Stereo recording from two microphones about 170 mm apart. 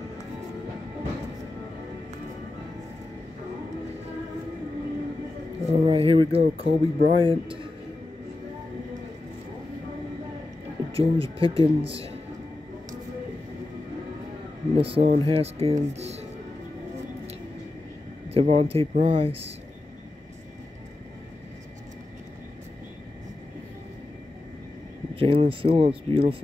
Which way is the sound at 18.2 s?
35° right (ahead or behind).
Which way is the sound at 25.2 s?
35° right (ahead or behind).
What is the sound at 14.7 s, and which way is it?
Speech, 30° right (ahead or behind).